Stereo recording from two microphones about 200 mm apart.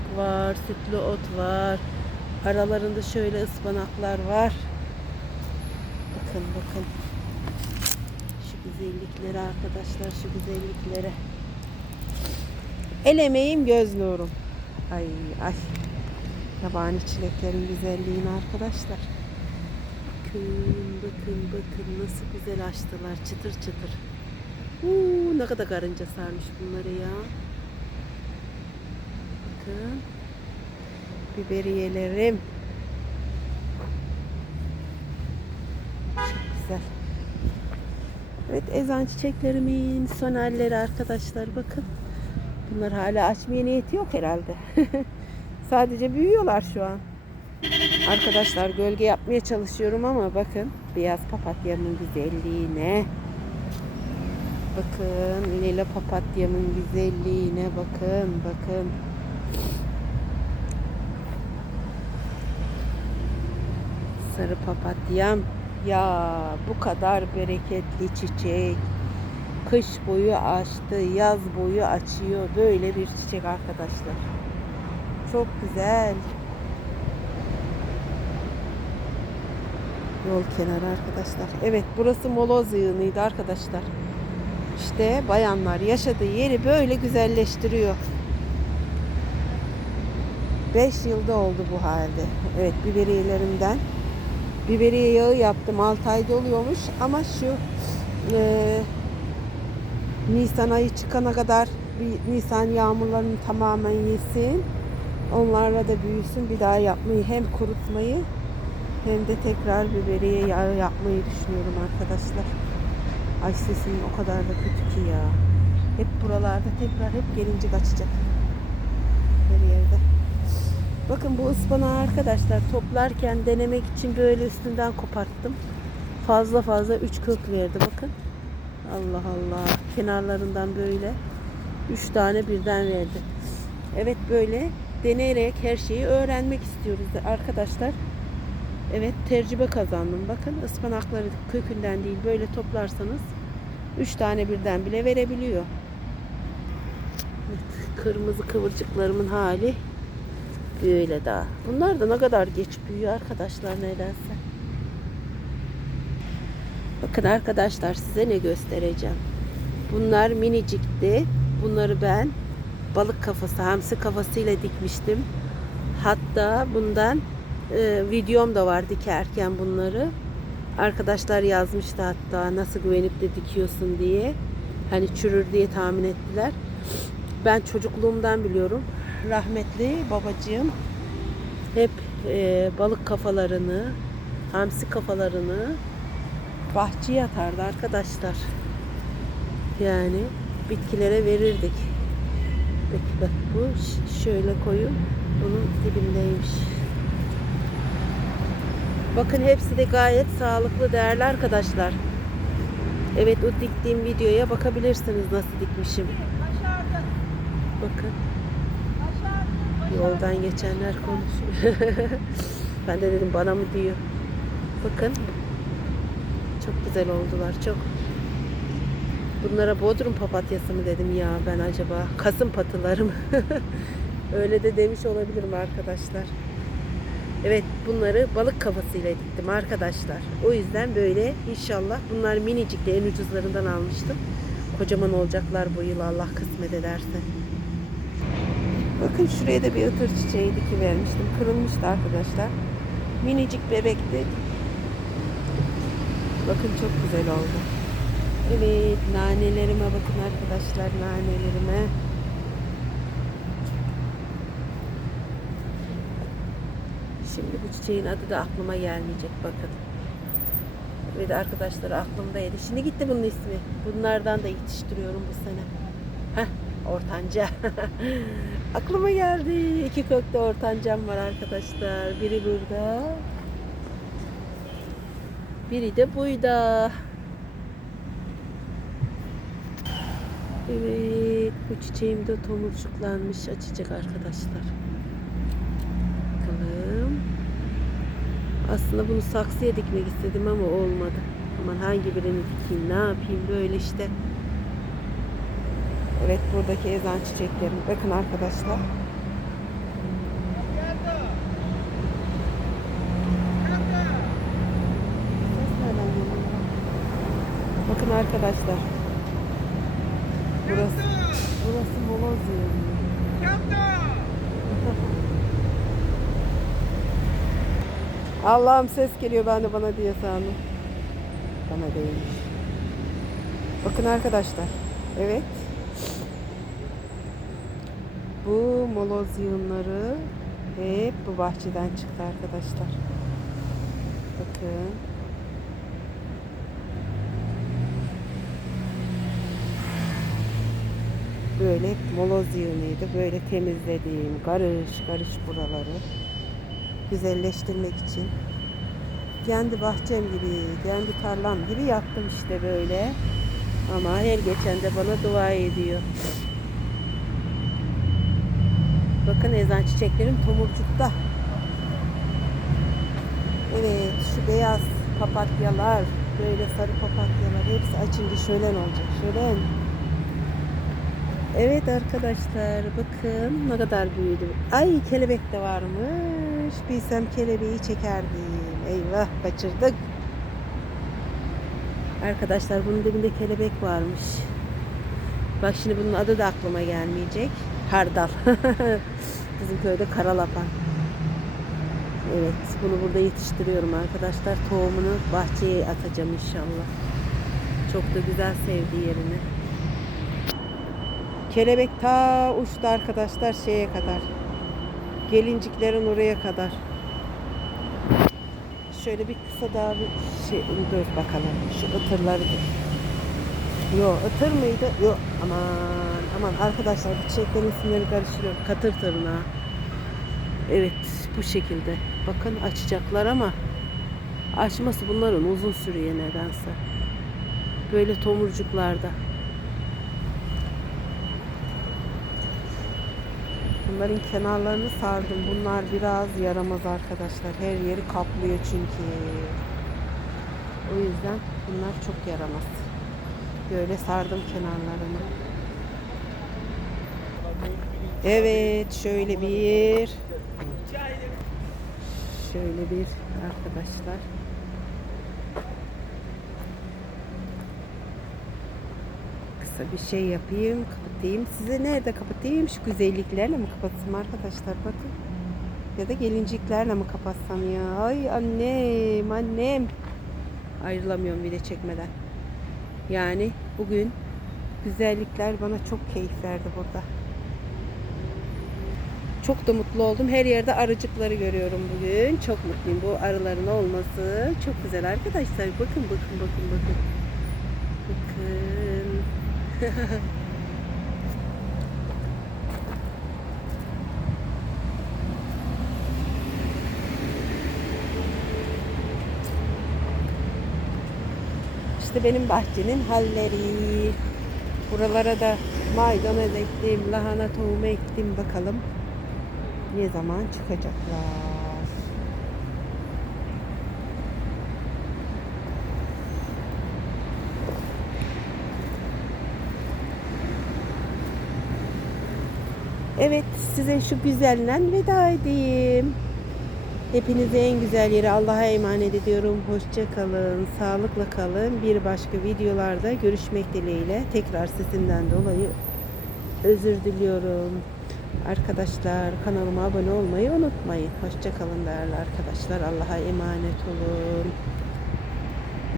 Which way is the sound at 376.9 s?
Centre (ahead or behind).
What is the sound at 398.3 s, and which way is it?
Speech, 10° left (ahead or behind).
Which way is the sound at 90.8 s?
15° right (ahead or behind).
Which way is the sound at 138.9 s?
5° right (ahead or behind).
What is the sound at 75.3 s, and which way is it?
Speech, 10° left (ahead or behind).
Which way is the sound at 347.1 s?
15° left (ahead or behind).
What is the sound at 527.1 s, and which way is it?
Speech, centre (ahead or behind).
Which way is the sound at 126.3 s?
15° right (ahead or behind).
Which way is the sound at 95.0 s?
10° right (ahead or behind).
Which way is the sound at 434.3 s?
10° left (ahead or behind).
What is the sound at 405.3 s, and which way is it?
Speech, centre (ahead or behind).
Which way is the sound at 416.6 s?
15° left (ahead or behind).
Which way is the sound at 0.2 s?
5° right (ahead or behind).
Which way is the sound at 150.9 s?
10° right (ahead or behind).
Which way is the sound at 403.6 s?
Centre (ahead or behind).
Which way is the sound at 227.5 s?
5° right (ahead or behind).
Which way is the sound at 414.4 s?
10° left (ahead or behind).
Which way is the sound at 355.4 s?
Centre (ahead or behind).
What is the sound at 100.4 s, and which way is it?
Speech, 15° right (ahead or behind).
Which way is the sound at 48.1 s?
Centre (ahead or behind).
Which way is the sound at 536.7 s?
10° left (ahead or behind).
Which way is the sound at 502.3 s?
10° left (ahead or behind).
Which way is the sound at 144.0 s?
Centre (ahead or behind).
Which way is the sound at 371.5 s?
15° left (ahead or behind).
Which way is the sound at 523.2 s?
10° left (ahead or behind).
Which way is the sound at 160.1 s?
Centre (ahead or behind).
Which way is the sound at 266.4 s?
5° right (ahead or behind).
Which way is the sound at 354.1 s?
5° left (ahead or behind).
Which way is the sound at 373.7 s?
10° left (ahead or behind).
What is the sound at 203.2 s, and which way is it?
Speech, centre (ahead or behind).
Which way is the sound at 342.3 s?
10° left (ahead or behind).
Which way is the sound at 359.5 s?
5° left (ahead or behind).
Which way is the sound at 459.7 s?
5° left (ahead or behind).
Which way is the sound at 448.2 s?
Centre (ahead or behind).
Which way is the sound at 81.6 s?
5° left (ahead or behind).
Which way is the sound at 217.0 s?
Centre (ahead or behind).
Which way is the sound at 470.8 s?
5° left (ahead or behind).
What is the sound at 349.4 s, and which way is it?
Speech, 15° left (ahead or behind).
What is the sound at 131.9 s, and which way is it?
Speech, 10° right (ahead or behind).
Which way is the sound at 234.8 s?
10° right (ahead or behind).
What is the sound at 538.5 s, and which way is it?
Speech, 5° left (ahead or behind).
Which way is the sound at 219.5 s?
Centre (ahead or behind).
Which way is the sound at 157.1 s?
5° left (ahead or behind).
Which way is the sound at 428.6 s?
Centre (ahead or behind).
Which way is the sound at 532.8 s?
Centre (ahead or behind).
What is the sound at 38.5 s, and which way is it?
Speech, centre (ahead or behind).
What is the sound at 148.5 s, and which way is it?
Speech, 5° right (ahead or behind).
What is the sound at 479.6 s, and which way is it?
Speech, 5° left (ahead or behind).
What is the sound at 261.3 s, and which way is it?
Speech, 10° right (ahead or behind).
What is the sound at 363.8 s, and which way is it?
Speech, 15° left (ahead or behind).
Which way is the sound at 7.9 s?
15° right (ahead or behind).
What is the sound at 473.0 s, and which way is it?
Speech, 5° left (ahead or behind).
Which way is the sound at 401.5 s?
Centre (ahead or behind).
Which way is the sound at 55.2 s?
5° left (ahead or behind).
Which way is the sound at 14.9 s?
10° right (ahead or behind).